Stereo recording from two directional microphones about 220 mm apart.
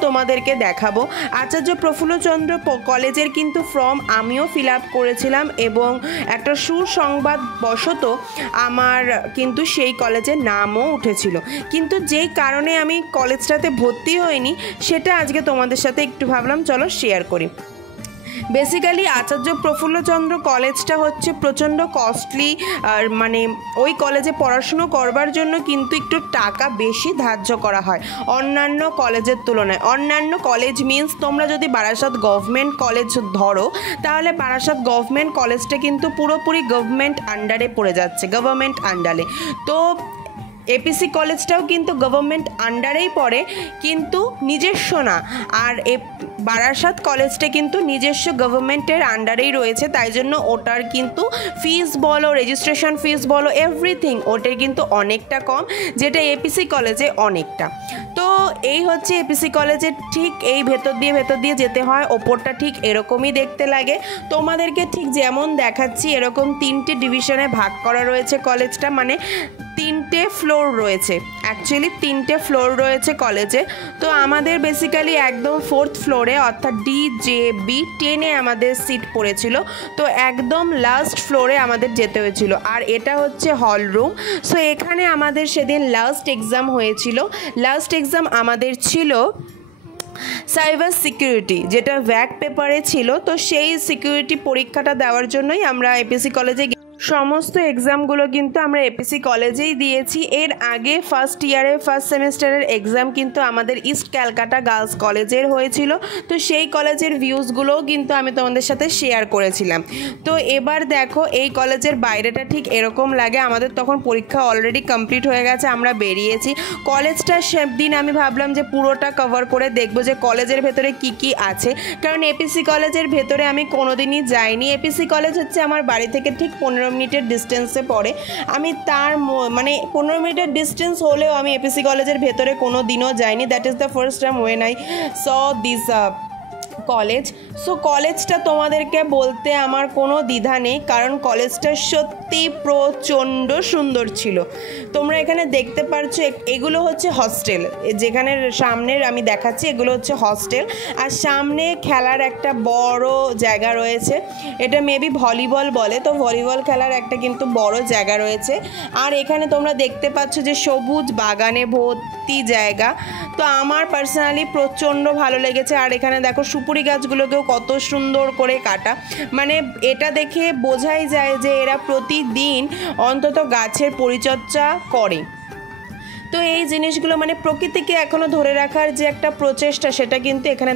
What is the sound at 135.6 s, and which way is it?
A woman's voice, 30° right (ahead or behind).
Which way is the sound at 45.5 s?
45° right (ahead or behind).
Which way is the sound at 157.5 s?
30° right (ahead or behind).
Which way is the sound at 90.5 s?
45° right (ahead or behind).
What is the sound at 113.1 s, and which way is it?
Speech, 40° right (ahead or behind).